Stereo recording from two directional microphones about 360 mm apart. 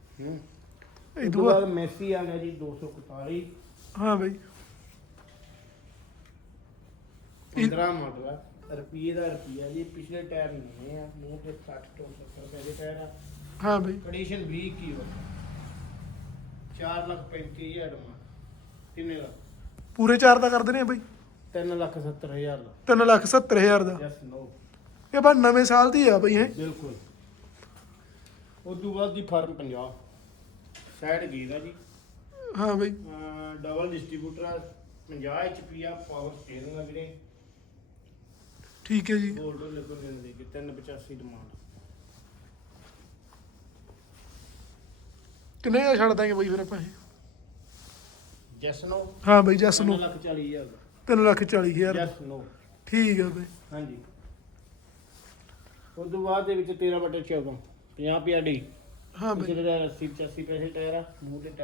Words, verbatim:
ਹੂੰ ਇਹ ਤੋਂ ਬਾਅਦ ਮੈਸੀ ਆ ਗਿਆ ਜੀ ਦੋ ਸੌ ਇਕਤਾਲੀ। ਹਾਂ ਬਾਈ ਪੰਦਰਾਂ ਮਾਡਲ ਆ, ਰੁਪਈਏ ਦਾ ਰੁਪਈਆ ਜੀ। ਪਿਛਲੇ ਟਾਇਰ ਨਵੇਂ ਆ, ਮੂੰਹ ਤੇ ਸੱਠ ਤੋਂ ਸੱਤਰ ਰੁਪਏ ਦੇ ਟਾਇਰ ਆ। ਹਾਂ ਬਾਈ ਕੰਡੀਸ਼ਨ ਵੀਹ ਇੱਕੀ ਵਾ। ਚਾਰ ਲੱਖ ਪੈਂਤੀ ਹਜ਼ਾਰ ਡਿਮਾਂਡ। ਕਿੰਨੇ ਦਾ? ਪੂਰੇ ਚਾਰ ਦਾ ਕਰਦੇ ਨੇ ਬਾਈ? ਤਿੰਨ ਲੱਖ ਸੱਤਰ ਹਜ਼ਾਰ ਦਾ। ਤਿੰਨ ਲੱਖ ਸੱਤਰ ਹਜ਼ਾਰ ਦਾ। ਯੈਸ ਨੋ ਇਹ ਬਸ ਨਵੇਂ ਸਾਲ ਦੀ ਆ ਬਾਈ ਇਹ। ਬਿਲਕੁਲ। ਉਦੋਂ ਬਾਅਦ ਦੀ ਫਾਰਮ ਪੰਜਾਹ ਸਾਈਡ ਗੇਅਰ ਆ ਜੀ। ਹਾਂ ਬਾਈ ਡਬਲ ਡਿਸਟ੍ਰੀਬਿਊਟਰ ਆ, ਪੰਜਾਹ ਐਚ ਪੀ ਆ, ਪਾਵਰ ਸਟੀਅਰਿੰਗ ਆ ਵੀਰੇ। ਠੀਕ ਹੈ ਜੀ। ਗੋਲਡ ਲੱਗਣ ਦੇ ਕੇ ਤਿੰਨ ਪਚਾਸੀ ਡਿਮਾਂਡ। ਕਿੰਨੇ ਦਾ ਛੱਡ ਦਾਂਗੇ ਬਾਈ ਫਿਰ ਆਪਾਂ ਇਹ? ਜੈਸ ਨੋ। ਹਾਂ ਬਾਈ ਜੈਸ ਨੋ। ਤਿੰਨ ਲੱਖ ਚਾਲੀ ਹਜ਼ਾਰ ਦਾ। ਤਿੰਨ ਲੱਖ ਚਾਲੀ ਹਜ਼ਾਰ ਜੈਸ ਨੋ। ਠੀਕ ਹੈ ਬਾਈ। ਹਾਂਜੀ ਉਸ ਤੋਂ ਬਾਅਦ ਦੇ ਵਿੱਚ ਤੇਰਾਂ ਬਟੇ ਚੌਦਾਂ ਪੰਜਾਹ ਪੰਜਾਹ ਡੀ। ਹਾਂ ਬਾਈ ਅੱਸੀ ਪਚਾਸੀ ਪੈਸੇ ਟਾਇਰ ਆ, ਮੂੰਹ ਤੇ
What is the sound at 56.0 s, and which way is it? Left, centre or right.
A man's voice, centre.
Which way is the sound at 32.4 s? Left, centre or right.
Centre.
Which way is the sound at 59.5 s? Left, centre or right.
Right.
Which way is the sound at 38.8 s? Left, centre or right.
Centre.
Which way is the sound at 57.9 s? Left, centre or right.
Right.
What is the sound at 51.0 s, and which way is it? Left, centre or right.
A man's voice, centre.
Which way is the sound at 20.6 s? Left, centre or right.
Centre.